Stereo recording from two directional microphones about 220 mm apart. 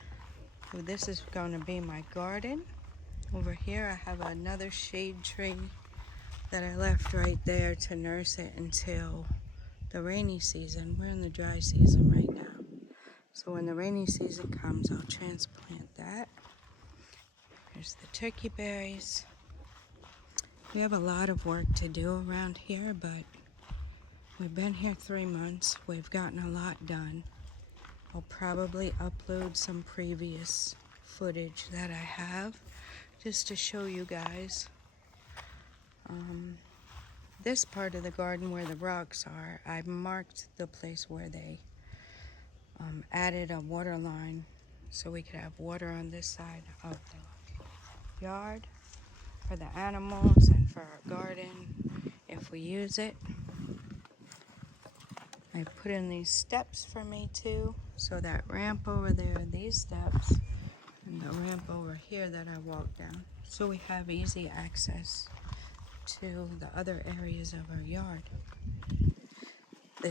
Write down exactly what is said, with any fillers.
So this is going to be my garden. Over here I have another shade tree that I left right there to nurse it until the rainy season. We're in the dry season right now. So when the rainy season comes, I'll transplant that. Here's the turkey berries. We have a lot of work to do around here, but we've been here three months. We've gotten a lot done. I'll probably upload some previous footage that I have just to show you guys. Um, this part of the garden where the rocks are, I've marked the place where they um, added a water line so we could have water on this side of the yard for the animals and for our garden if we use it. I put in these steps for me too, so that ramp over there, these steps, and the ramp over here that I walk down, so we have easy access to the other areas of our yard.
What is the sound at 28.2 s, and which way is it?
Speech, 15° left (ahead or behind).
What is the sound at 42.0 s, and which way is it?
Sniff, 15° left (ahead or behind).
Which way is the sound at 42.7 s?
15° left (ahead or behind).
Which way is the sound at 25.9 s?
15° left (ahead or behind).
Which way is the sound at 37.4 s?
5° left (ahead or behind).